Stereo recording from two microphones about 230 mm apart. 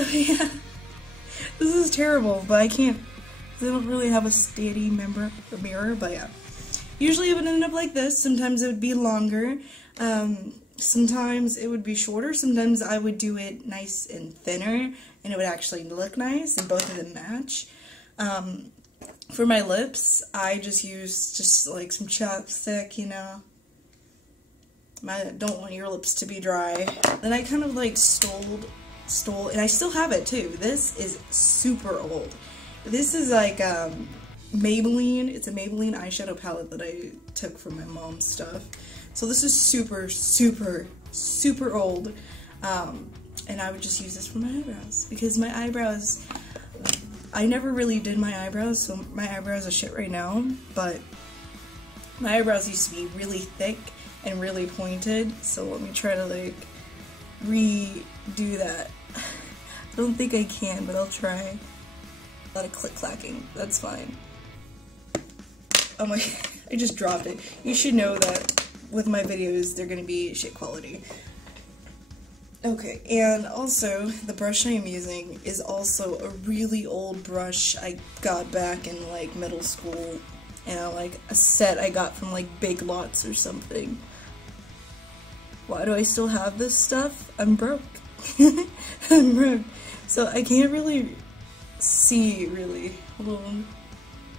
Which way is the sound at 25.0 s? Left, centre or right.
Centre.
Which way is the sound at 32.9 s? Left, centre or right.
Centre.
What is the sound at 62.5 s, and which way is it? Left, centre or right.
Speech, centre.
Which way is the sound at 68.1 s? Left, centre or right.
Right.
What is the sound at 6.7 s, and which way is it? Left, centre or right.
Speech, centre.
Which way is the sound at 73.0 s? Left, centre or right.
Centre.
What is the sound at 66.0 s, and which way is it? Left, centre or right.
Speech, centre.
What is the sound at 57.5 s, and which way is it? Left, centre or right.
Speech, centre.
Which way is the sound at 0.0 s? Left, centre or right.
Centre.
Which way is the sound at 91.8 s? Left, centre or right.
Centre.